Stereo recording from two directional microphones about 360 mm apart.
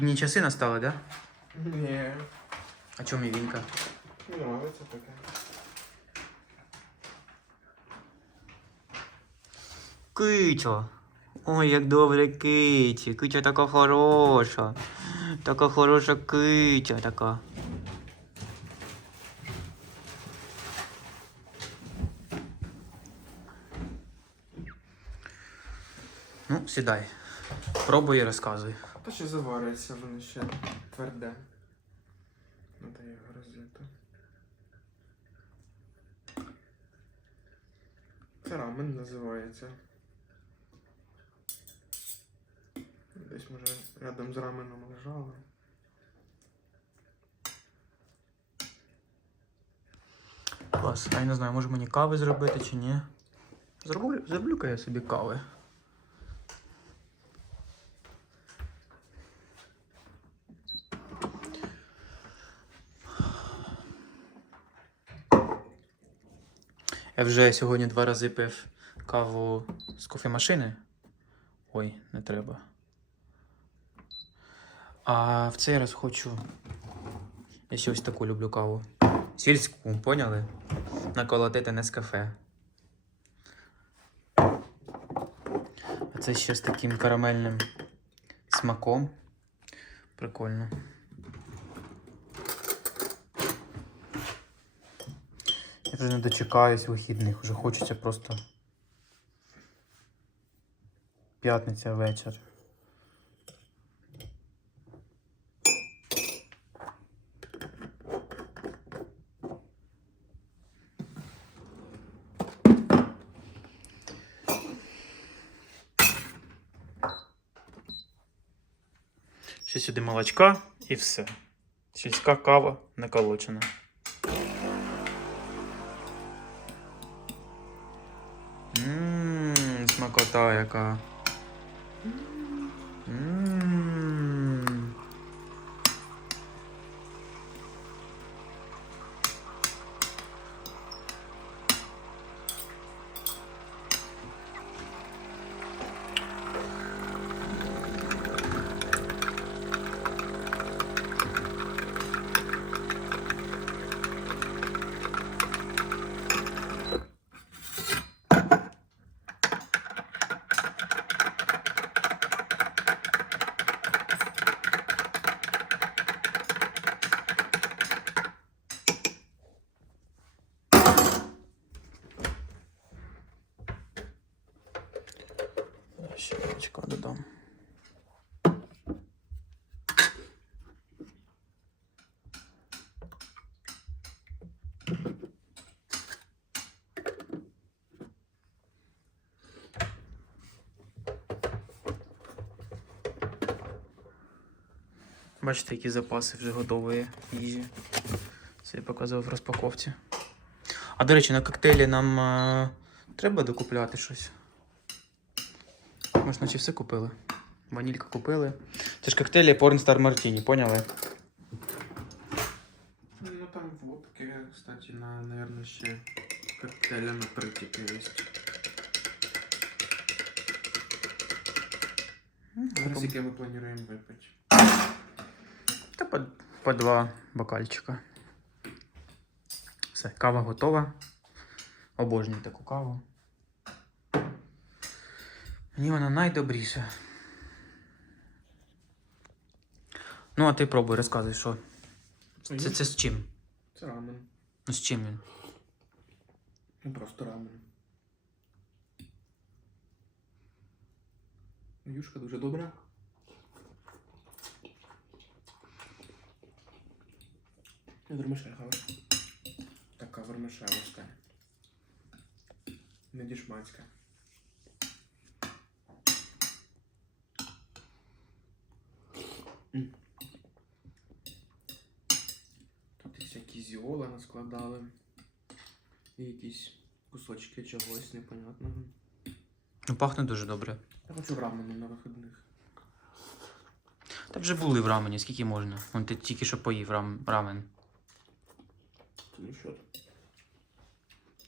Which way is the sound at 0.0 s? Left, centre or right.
Centre.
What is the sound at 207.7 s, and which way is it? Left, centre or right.
Speech, centre.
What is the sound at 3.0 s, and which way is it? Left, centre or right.
Speech, centre.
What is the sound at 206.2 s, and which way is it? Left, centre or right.
Speech, centre.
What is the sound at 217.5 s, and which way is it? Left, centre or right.
Mechanisms, left.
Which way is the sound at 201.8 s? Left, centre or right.
Centre.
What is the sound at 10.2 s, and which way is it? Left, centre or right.
Speech, centre.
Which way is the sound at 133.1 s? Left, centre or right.
Centre.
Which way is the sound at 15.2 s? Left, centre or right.
Centre.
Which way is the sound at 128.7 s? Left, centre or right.
Centre.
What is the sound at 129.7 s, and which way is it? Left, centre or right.
Cutlery, centre.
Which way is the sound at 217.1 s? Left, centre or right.
Centre.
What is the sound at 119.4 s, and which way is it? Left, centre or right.
Speech, centre.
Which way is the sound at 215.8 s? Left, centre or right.
Left.